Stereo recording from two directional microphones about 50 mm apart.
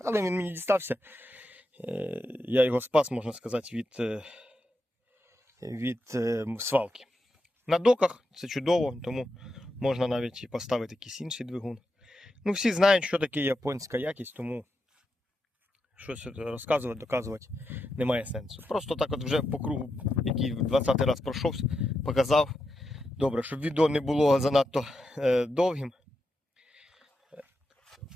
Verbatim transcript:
Але він мені дістався. Я його спас, можна сказати, від, від свалки. На доках це чудово, тому можна навіть і поставити якийсь інший двигун. Ну, всі знають, що таке японська якість, тому щось розказувати, доказувати немає сенсу. Просто так от вже по кругу, який двадцятий раз пройшовся, показав. Добре, щоб відео не було занадто е, довгим.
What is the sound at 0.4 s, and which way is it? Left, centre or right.
Speech, right.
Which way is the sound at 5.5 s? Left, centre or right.
Right.